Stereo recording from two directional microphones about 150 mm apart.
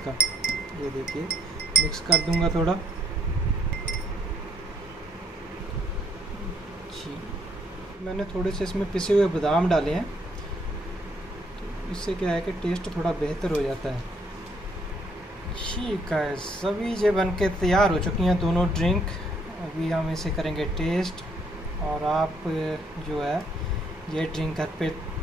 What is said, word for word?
का ये देखिए मिक्स कर दूंगा थोड़ा जी। मैंने थोड़े से इसमें पिसे हुए बादाम डाले हैं, तो इससे क्या है कि टेस्ट थोड़ा बेहतर हो जाता है। ठीक है, सभी जो बन के तैयार हो चुकी हैं दोनों ड्रिंक। अभी हम इसे करेंगे टेस्ट, और आप जो है ये ड्रिंक घर पे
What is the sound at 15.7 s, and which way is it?
Speech, 5° left (ahead or behind).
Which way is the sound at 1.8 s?
Centre (ahead or behind).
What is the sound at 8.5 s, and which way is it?
Speech, 5° left (ahead or behind).